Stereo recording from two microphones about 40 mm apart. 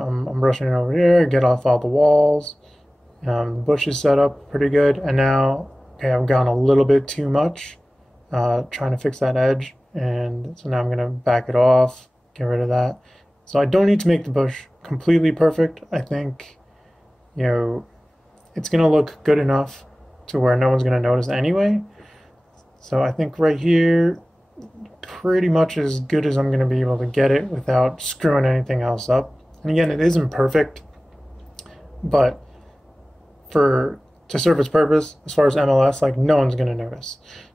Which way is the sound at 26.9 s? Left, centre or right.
Centre.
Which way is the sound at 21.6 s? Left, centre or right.
Centre.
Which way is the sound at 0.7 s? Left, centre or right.
Centre.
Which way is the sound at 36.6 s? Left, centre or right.
Centre.